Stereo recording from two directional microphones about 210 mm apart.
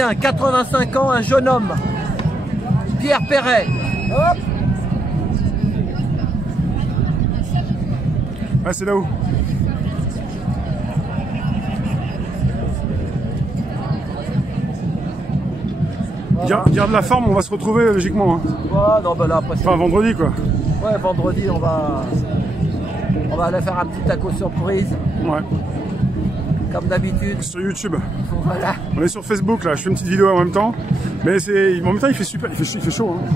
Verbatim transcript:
quatre-vingt-cinq ans, un jeune homme, Pierre Perret. Hop. Ah, c'est là-haut. Voilà. Garde la forme, on va se retrouver logiquement. Hein. Ouais, non, bah là, après, enfin, vendredi quoi. Ouais, vendredi, on va, on va aller faire un petit taco surprise. Ouais. Comme d'habitude. Sur YouTube. Voilà. On est sur Facebook là, je fais une petite vidéo en même temps. Mais c'est, en même temps, il fait super, il fait, il fait chaud. Hein.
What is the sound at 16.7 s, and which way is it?
Speech, centre (ahead or behind).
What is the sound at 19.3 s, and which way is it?
Speech, centre (ahead or behind).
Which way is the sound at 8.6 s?
5° right (ahead or behind).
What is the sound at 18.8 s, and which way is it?
Speech, 15° left (ahead or behind).